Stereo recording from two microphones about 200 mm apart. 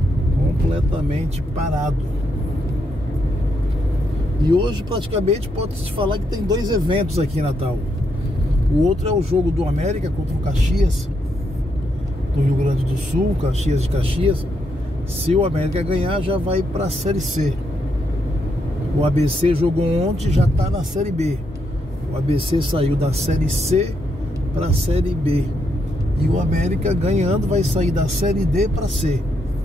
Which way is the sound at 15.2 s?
30° right (ahead or behind).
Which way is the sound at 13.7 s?
30° right (ahead or behind).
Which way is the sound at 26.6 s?
30° right (ahead or behind).